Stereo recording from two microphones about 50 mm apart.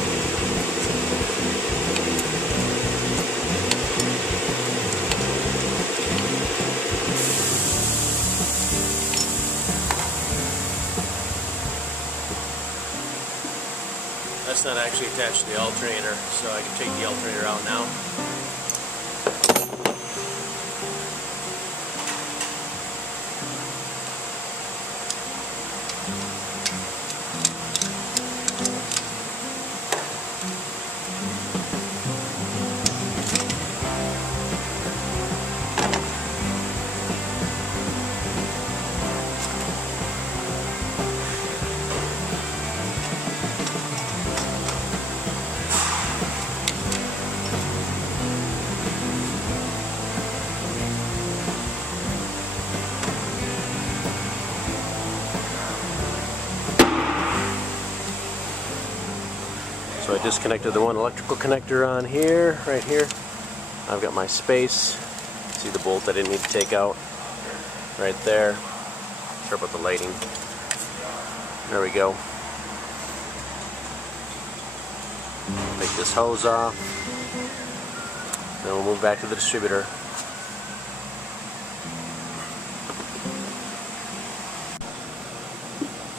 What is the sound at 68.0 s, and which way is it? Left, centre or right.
Speech, centre.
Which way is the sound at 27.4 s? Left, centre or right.
Centre.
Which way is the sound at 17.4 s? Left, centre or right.
Right.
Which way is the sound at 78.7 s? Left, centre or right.
Centre.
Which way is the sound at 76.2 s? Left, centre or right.
Centre.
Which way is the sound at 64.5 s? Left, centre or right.
Left.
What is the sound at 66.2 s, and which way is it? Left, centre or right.
Speech, centre.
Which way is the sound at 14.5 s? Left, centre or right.
Right.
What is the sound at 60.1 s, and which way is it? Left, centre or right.
Speech, centre.